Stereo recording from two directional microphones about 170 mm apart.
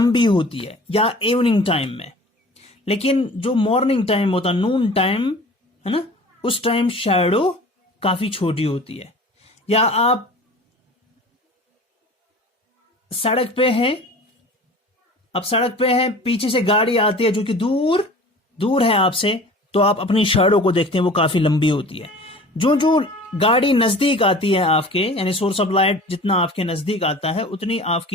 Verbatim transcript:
लंबी होती है, या इवनिंग टाइम में। लेकिन जो मॉर्निंग टाइम होता है, नून टाइम है ना, उस टाइम शैडो काफी छोटी होती है। या आप सड़क पे हैं, अब सड़क पे हैं, पीछे से गाड़ी आती है जो कि दूर दूर है आपसे, तो आप अपनी शैडो को देखते हैं, वो काफी लंबी होती है। जो जो गाड़ी नजदीक आती है आपके, यानी सोर्स ऑफ लाइट जितना आपके नजदीक आता है, उतनी आपकी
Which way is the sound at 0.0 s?
30° left (ahead or behind).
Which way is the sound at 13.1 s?
35° left (ahead or behind).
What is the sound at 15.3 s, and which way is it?
Speech, 35° left (ahead or behind).